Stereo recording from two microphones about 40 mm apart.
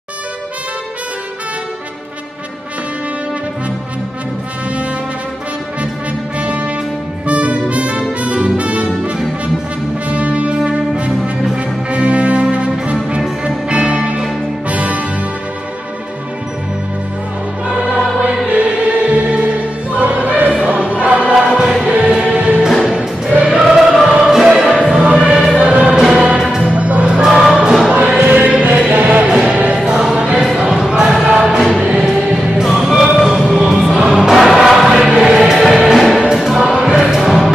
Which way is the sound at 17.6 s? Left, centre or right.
Right.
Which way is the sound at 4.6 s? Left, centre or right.
Right.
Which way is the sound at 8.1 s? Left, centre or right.
Right.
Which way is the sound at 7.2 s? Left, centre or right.
Right.